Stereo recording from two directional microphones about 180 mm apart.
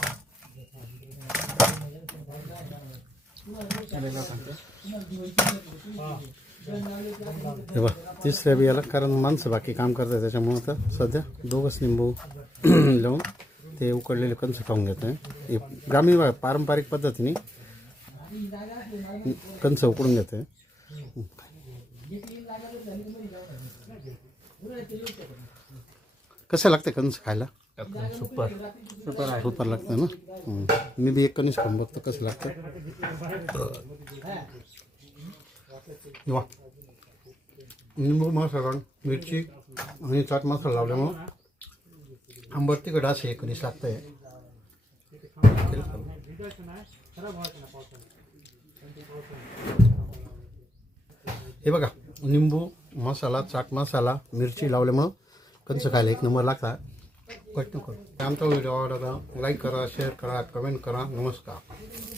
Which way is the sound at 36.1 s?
5° left (ahead or behind).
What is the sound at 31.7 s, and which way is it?
Speech, 60° left (ahead or behind).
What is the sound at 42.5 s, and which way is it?
Speech, 10° left (ahead or behind).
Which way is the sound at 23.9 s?
35° left (ahead or behind).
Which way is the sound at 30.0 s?
10° left (ahead or behind).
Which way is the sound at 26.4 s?
5° left (ahead or behind).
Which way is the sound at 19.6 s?
10° left (ahead or behind).